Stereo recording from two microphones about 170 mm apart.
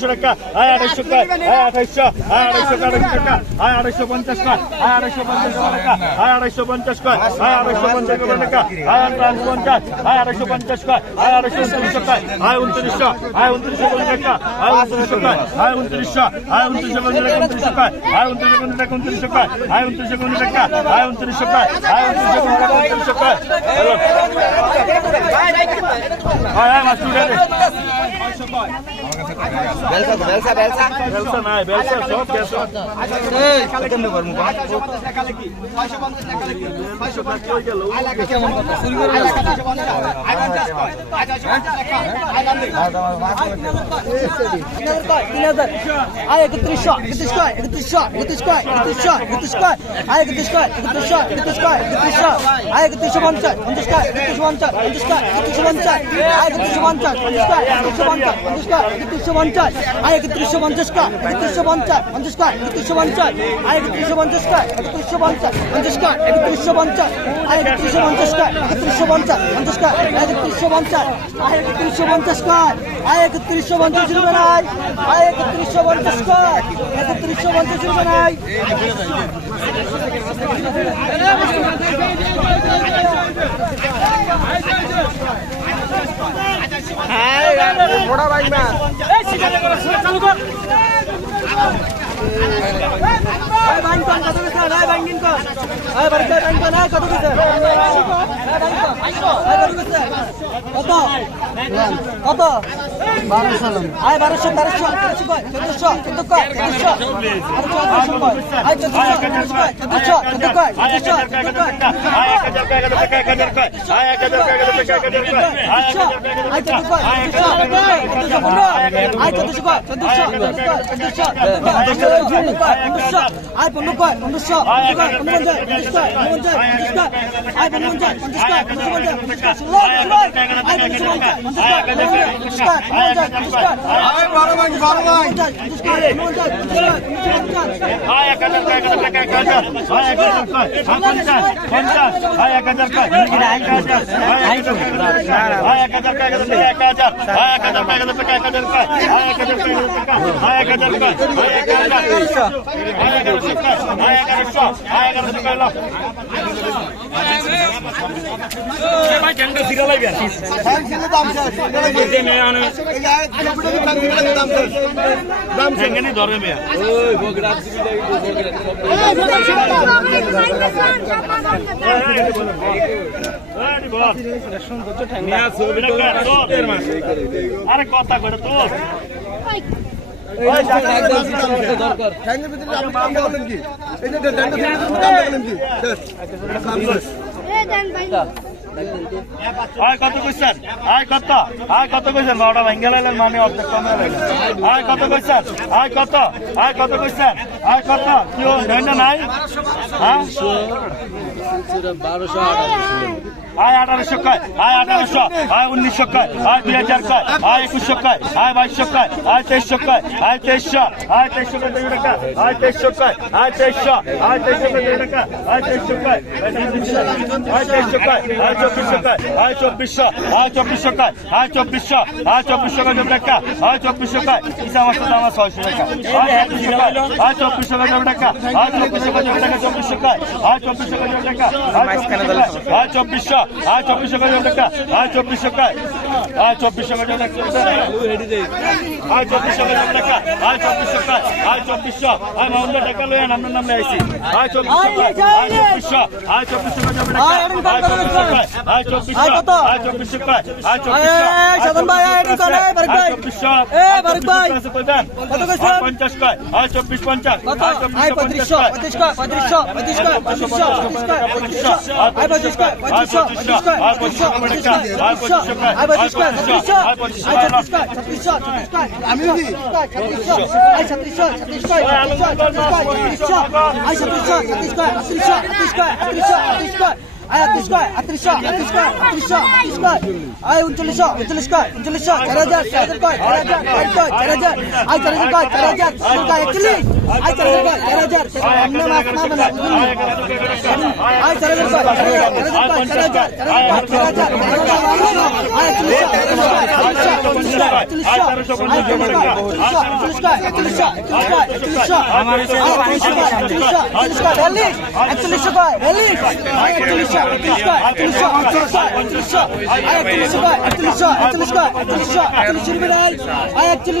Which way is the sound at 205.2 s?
65° left (ahead or behind).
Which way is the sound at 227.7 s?
70° left (ahead or behind).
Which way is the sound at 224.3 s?
65° left (ahead or behind).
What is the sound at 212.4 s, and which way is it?
A man's voice, 90° left.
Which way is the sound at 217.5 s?
60° left (ahead or behind).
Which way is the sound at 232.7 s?
65° left (ahead or behind).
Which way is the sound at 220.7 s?
70° left (ahead or behind).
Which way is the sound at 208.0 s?
65° left (ahead or behind).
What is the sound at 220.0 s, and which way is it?
Speech, 65° left (ahead or behind).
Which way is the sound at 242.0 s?
45° left (ahead or behind).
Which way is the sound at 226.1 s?
40° left (ahead or behind).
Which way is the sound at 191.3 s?
75° left (ahead or behind).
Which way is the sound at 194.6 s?
65° left (ahead or behind).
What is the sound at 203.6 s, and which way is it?
A man's voice, 65° left (ahead or behind).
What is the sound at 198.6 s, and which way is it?
A man's voice, 65° left (ahead or behind).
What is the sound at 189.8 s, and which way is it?
A man's voice, 65° left (ahead or behind).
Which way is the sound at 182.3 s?
10° left (ahead or behind).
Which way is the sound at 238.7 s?
55° left (ahead or behind).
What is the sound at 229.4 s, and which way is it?
A man's voice, 55° left (ahead or behind).